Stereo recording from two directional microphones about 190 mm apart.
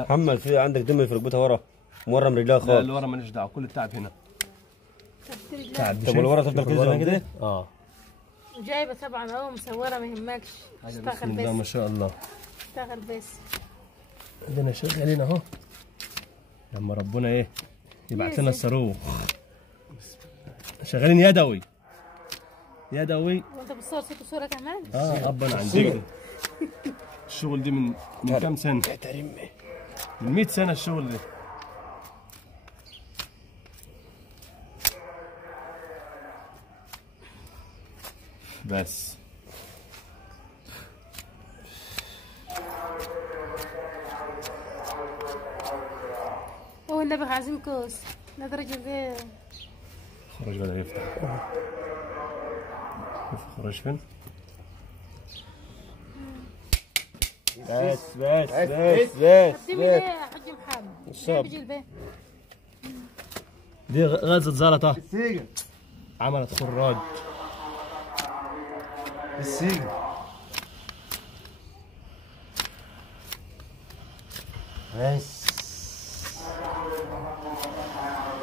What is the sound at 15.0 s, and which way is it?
Speech, 60° left (ahead or behind).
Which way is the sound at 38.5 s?
35° left (ahead or behind).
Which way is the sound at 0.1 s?
50° left (ahead or behind).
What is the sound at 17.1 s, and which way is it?
A man's voice, 45° left (ahead or behind).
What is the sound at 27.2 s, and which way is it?
Speech, 40° left (ahead or behind).